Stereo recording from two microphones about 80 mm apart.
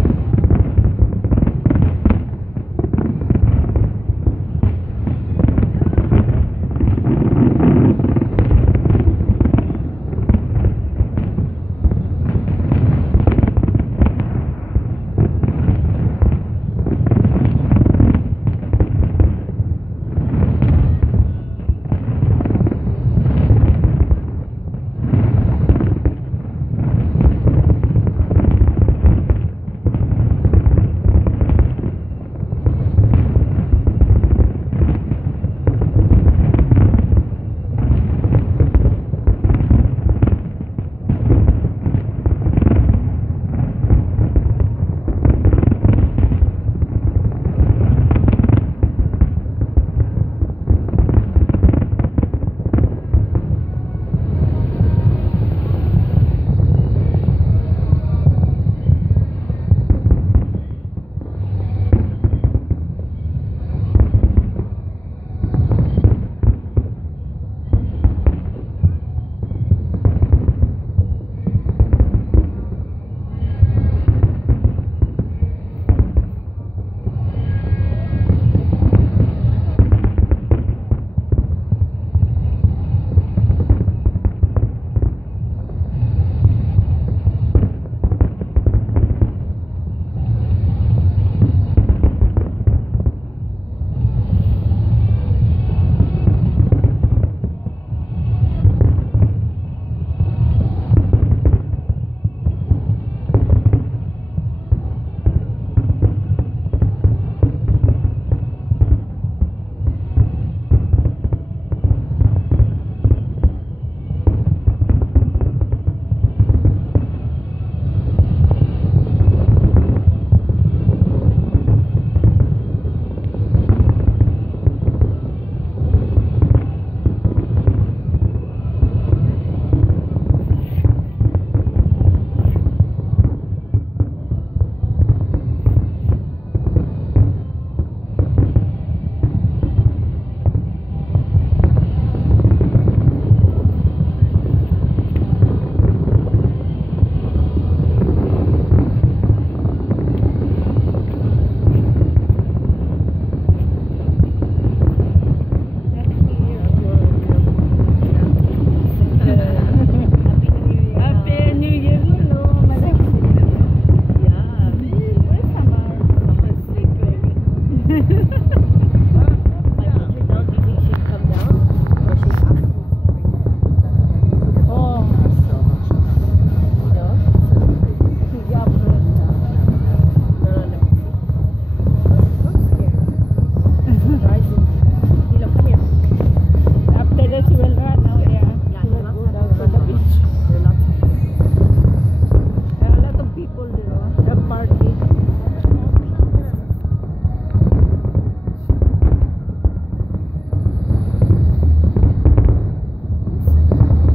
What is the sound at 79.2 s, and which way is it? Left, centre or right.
Fireworks, left.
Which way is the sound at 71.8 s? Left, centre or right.
Centre.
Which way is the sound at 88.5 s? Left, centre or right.
Centre.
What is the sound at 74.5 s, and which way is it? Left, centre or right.
Fireworks, centre.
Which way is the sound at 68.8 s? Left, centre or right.
Left.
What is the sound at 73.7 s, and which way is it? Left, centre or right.
Music, left.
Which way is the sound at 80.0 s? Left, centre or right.
Centre.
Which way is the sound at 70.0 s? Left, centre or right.
Centre.